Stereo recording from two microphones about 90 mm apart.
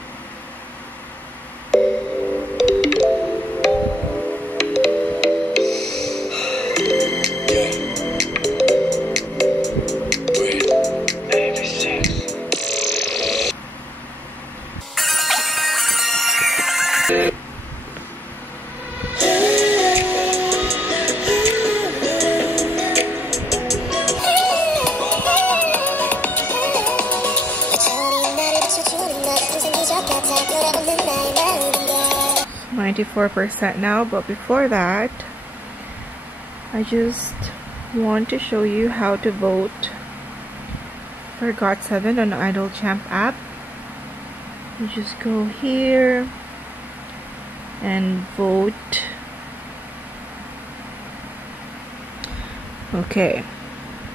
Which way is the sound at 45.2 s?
15° right (ahead or behind).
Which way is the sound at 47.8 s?
15° right (ahead or behind).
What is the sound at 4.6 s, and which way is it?
Music, 5° left (ahead or behind).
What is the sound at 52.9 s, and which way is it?
Speech, 15° right (ahead or behind).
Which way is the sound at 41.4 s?
10° right (ahead or behind).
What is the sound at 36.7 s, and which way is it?
Speech, 15° right (ahead or behind).